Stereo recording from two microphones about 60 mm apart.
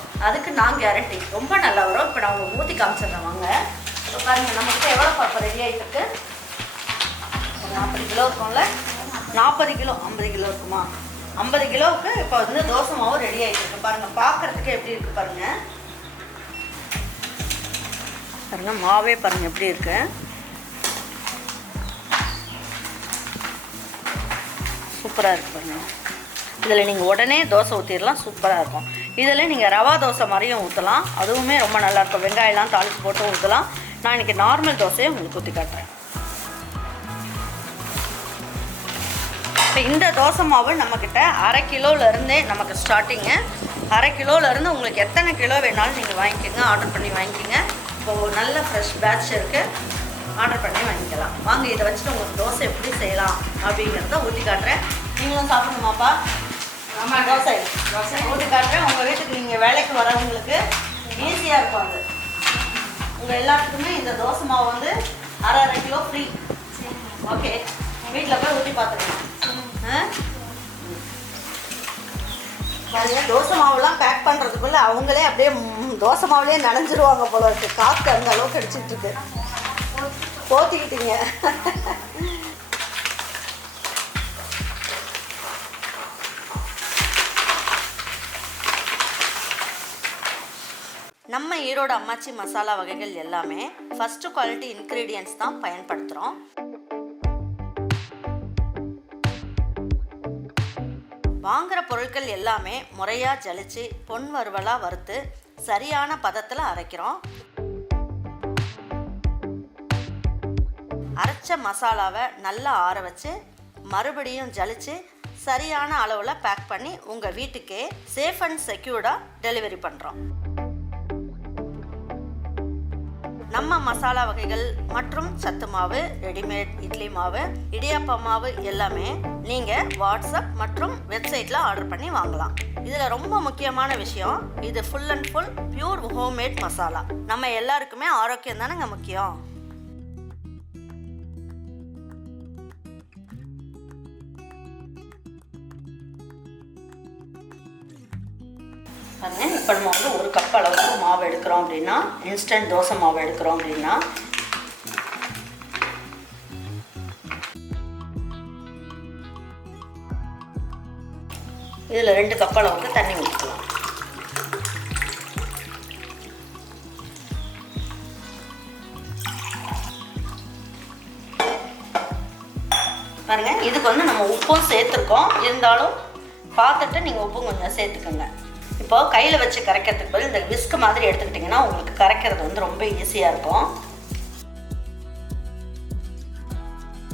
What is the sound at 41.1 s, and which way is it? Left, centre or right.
Speech, left.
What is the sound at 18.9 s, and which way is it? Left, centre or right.
Speech, left.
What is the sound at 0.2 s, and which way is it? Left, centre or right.
Speech, centre.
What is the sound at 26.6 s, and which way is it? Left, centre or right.
Speech, left.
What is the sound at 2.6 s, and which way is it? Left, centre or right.
Speech, centre.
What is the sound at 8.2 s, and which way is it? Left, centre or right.
Speech, left.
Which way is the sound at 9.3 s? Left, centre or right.
Left.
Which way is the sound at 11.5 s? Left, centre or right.
Left.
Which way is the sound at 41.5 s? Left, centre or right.
Centre.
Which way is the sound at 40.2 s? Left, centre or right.
Left.